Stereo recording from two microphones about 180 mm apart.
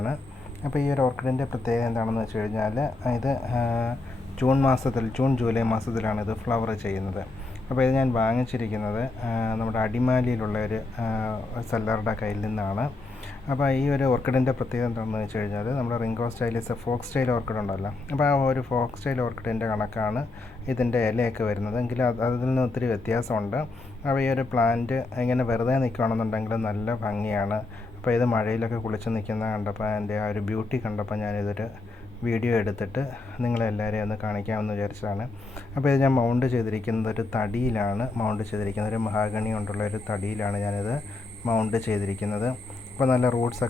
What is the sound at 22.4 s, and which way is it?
Speech, centre (ahead or behind).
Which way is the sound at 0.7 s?
15° left (ahead or behind).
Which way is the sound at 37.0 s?
15° left (ahead or behind).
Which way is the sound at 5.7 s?
15° left (ahead or behind).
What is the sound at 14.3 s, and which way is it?
Speech, 15° left (ahead or behind).